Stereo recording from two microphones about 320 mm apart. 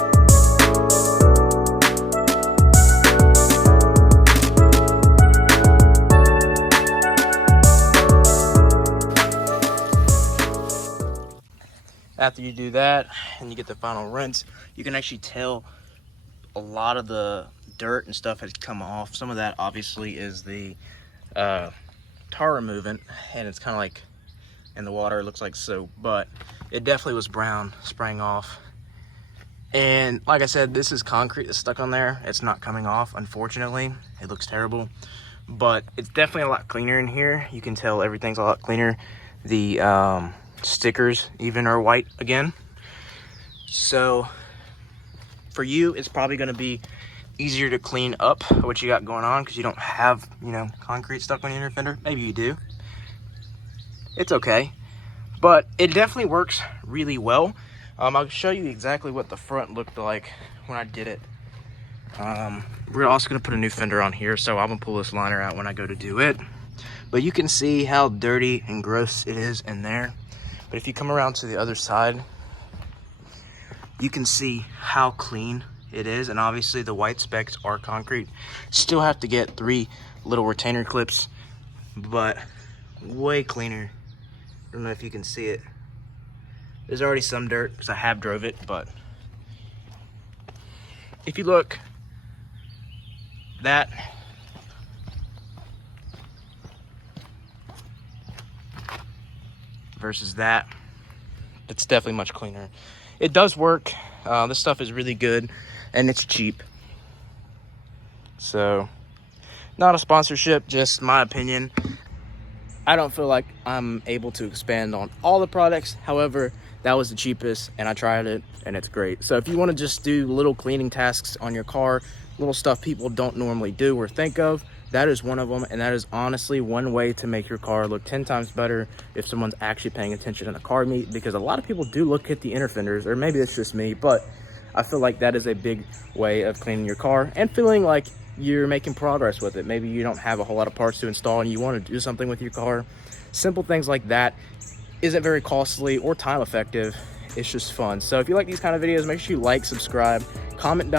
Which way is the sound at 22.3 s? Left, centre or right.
Centre.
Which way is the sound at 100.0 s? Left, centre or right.
Centre.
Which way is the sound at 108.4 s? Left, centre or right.
Centre.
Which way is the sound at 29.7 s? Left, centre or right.
Centre.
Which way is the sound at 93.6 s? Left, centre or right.
Centre.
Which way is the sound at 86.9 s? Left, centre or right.
Centre.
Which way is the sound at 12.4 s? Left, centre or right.
Centre.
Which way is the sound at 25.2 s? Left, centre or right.
Centre.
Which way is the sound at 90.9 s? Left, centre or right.
Centre.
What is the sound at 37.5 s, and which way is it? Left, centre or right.
Speech, centre.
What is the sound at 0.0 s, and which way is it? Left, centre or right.
Music, centre.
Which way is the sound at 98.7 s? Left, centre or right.
Centre.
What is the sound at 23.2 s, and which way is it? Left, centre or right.
Speech, centre.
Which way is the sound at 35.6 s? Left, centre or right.
Centre.